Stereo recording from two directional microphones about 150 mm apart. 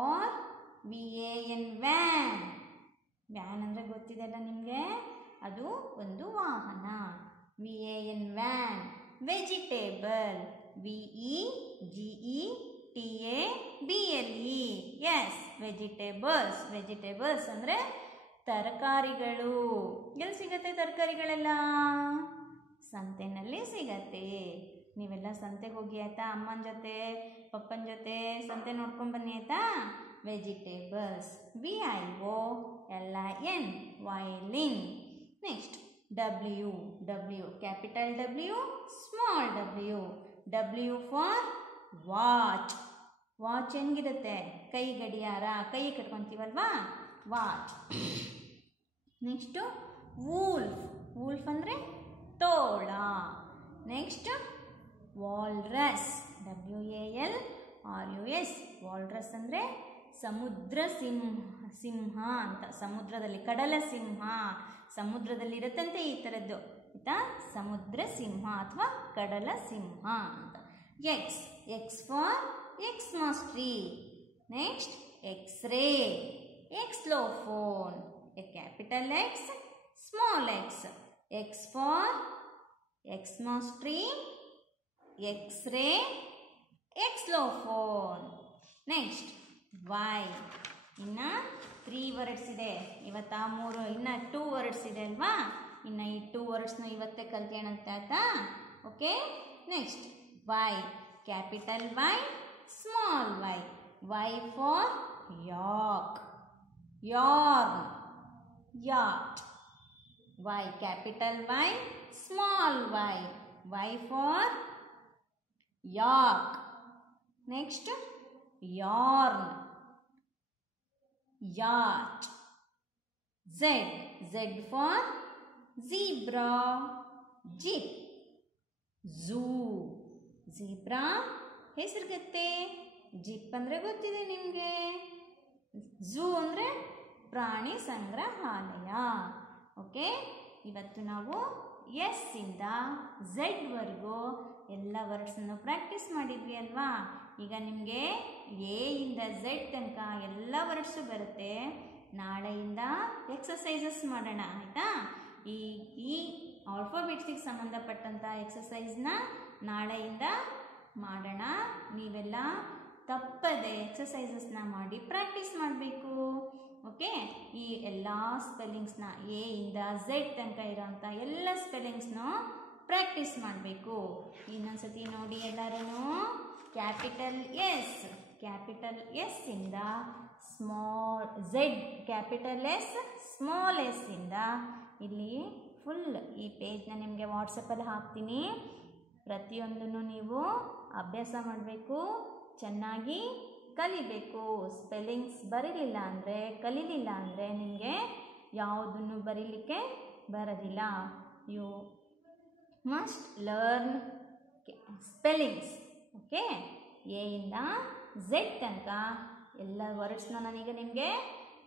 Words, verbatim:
R V A N van. Van ಅಂದರೆ ಗೊತ್ತಿದೆಲ್ಲ ನಿಮಗೆ, ಅದು ಒಂದು ವಾಹನ. V A N van. Vegetable. V E G E T A B L E. S, vegetables. Vegetables ಅಂದರೆ ತರಕಾರಿಗಳು. ಎಲ್ಲಿ ಸಿಗತ್ತೆ ತರಕಾರಿಗಳೆಲ್ಲ? ಸಂತೆನಲ್ಲಿ ಸಿಗತ್ತೆ. ನೀವೆಲ್ಲ ಸಂತೆಗೆ ಹೋಗಿ ಆಯಿತಾ, ಅಮ್ಮನ ಜೊತೆ ಪಪ್ಪನ ಜೊತೆ ಸಂತೆ ನೋಡ್ಕೊಂಡು ಬನ್ನಿ ಆಯಿತಾ. Vegetables. V I O L I N violin. Next W. W capital W, small W. W for watch. Watch ಹೆಂಗಿರುತ್ತೆ? ಕೈ ಗಡಿಯಾರ, ಕೈ ಕಟ್ಕೊತೀವಲ್ವಾ, ವಾಚ್. Next wolf. ವೂಲ್ಫ್ ಅಂದರೆ ತೋಳ. Next ವಾಲ್ರಸ್. W A L are U S. ವಾಲ್ರಸ್ ಅಂದರೆ ಸಮುದ್ರ ಸಿಂಹ. ಸಿಂಹ ಅಂತ ಸಮುದ್ರದಲ್ಲಿ, ಕಡಲ ಸಿಂಹ. ಸಮುದ್ರದಲ್ಲಿ ಇರುತ್ತಂತೆ ಈ ಥರದ್ದು ಆಯಿತಾ, ಸಮುದ್ರ ಸಿಂಹ ಅಥವಾ ಕಡಲ ಸಿಂಹ ಅಂತ. X. X for ಎಕ್ಸ್ಮಾಸ್ tree. Next x ray. ಎಕ್ಸ್ಲೋಫೋನ್. A capital X, small X. X for ಎಕ್ಸ್ಮಾಸ್ tree, x ray, ಎಕ್ಸ್ಲೋಫೋನ್. Next Y. ಇನ್ನು ತ್ರೀ ವರ್ಡ್ಸ್ ಇದೆ ಇವತ್ತು. ಆ ಮೂರು ಇನ್ನು ಟೂ ವರ್ಡ್ಸ್ ಇದೆ ಅಲ್ವಾ, ಇನ್ನು ಈ ಟೂ ವರ್ಡ್ಸ್ನ ಇವತ್ತೇ ಕಲ್ತ್ಕೊಳ್ಳೋಣ ಆಯ್ತಾ. Okay. Next Y. Capital Y, small Y. Y for ಯಾಕ್. Yarn. At. Y. Capital Y, small Y. Y for ಯಾಕ್. Next yarn. Yacht. Z. Z for zebra. Jeep. Zoo. Zebra ಹೆಸರುಗತ್ತೆ. Zip ಅಂದರೆ ಗೊತ್ತಿದೆ ನಿಮಗೆ. ಝೂ ಅಂದರೆ ಪ್ರಾಣಿ ಸಂಗ್ರಹಾಲಯ. ಓಕೆ. ಇವತ್ತು ನಾವು ಎಸ್ ಇಂದ ಝೆಡ್ ವರ್ಗು ಎಲ್ಲ ವರ್ಡ್ಸನ್ನು ಪ್ರಾಕ್ಟೀಸ್ ಮಾಡಿದ್ವಿ ಅಲ್ವಾ. ಈಗ ನಿಮಗೆ ಎ ಇಂದ ಝೆಡ್ ತನಕ ಎಲ್ಲ ವರ್ಡ್ಸು ಬರುತ್ತೆ. ನಾಳೆಯಿಂದ ಎಕ್ಸಸೈಸಸ್ ಮಾಡೋಣ ಆಯಿತಾ. ಈ ಈ ಆಲ್ಫಾಬೆಟ್ಸಿಗೆ ಸಂಬಂಧಪಟ್ಟಂಥ ಎಕ್ಸಸೈಸ್ನ ನಾಳೆಯಿಂದ ಮಾಡೋಣ. ನೀವೆಲ್ಲ ತಪ್ಪದೆ ಎಕ್ಸಸೈಸಸ್ನ ಮಾಡಿ ಪ್ರಾಕ್ಟೀಸ್ ಮಾಡಬೇಕು. ಓಕೆ. ಈ ಎಲ್ಲ ಸ್ಪೆಲ್ಲಿಂಗ್ಸ್ನ ಎ ಇಂದ ಝೆಡ್ ತನಕ ಇರೋಂಥ ಎಲ್ಲ ಸ್ಪೆಲ್ಲಿಂಗ್ಸ್ನು ಪ್ರಾಕ್ಟೀಸ್ ಮಾಡಬೇಕು. ಇನ್ನೊಂದ್ಸತಿ ನೋಡಿ ಎಲ್ಲರೂ. Capital S. ಕ್ಯಾಪಿಟಲ್ ಎಸ್ ಇಂದ small Z. Capital S small S ಇಂದ ಇಲ್ಲಿ ಫುಲ್ ಈ ಪೇಜ್ನ ನಿಮಗೆ ವಾಟ್ಸಪ್ಪಲ್ಲಿ ಹಾಕ್ತೀನಿ. ಪ್ರತಿಯೊಂದನ್ನು ನೀವು ಅಭ್ಯಾಸ ಮಾಡಬೇಕು, ಚೆನ್ನಾಗಿ ಕಲಿಬೇಕು. ಸ್ಪೆಲ್ಲಿಂಗ್ಸ್ ಬರೀಲಿಲ್ಲ ಅಂದರೆ, ಕಲೀಲಿಲ್ಲ ಅಂದರೆ ನಿಮಗೆ ಯಾವುದನ್ನು ಬರೀಲಿಕ್ಕೆ ಬರೋದಿಲ್ಲ. You must learn spellings. Okay. A ಇಂದ ಝೆಡ್ ತನಕ ಎಲ್ಲ ವರ್ಡ್ಸ್ನ ನಾನೀಗ ನಿಮಗೆ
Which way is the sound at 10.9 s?
55° right (ahead or behind).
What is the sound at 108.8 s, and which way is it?
A woman's voice, 25° right (ahead or behind).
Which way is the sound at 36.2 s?
15° right (ahead or behind).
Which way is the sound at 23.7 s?
15° right (ahead or behind).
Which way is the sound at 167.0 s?
15° right (ahead or behind).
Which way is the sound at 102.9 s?
15° right (ahead or behind).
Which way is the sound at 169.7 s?
15° right (ahead or behind).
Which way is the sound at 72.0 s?
15° right (ahead or behind).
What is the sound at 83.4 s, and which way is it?
A woman's voice, 15° right (ahead or behind).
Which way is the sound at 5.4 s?
15° right (ahead or behind).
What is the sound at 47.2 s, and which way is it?
A woman's voice, 15° right (ahead or behind).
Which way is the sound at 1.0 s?
15° right (ahead or behind).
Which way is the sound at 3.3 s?
15° right (ahead or behind).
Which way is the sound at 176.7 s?
15° right (ahead or behind).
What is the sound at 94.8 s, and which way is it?
A woman's voice, 5° right (ahead or behind).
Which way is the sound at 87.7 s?
15° right (ahead or behind).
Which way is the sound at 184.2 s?
15° right (ahead or behind).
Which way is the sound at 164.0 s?
15° right (ahead or behind).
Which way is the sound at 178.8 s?
15° right (ahead or behind).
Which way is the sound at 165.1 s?
15° right (ahead or behind).